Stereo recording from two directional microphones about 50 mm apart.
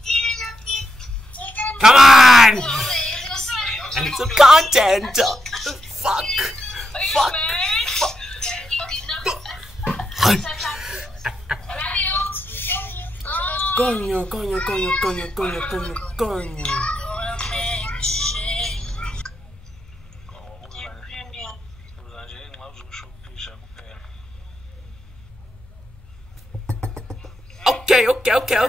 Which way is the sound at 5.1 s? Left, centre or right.
Centre.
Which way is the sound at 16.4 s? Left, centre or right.
Centre.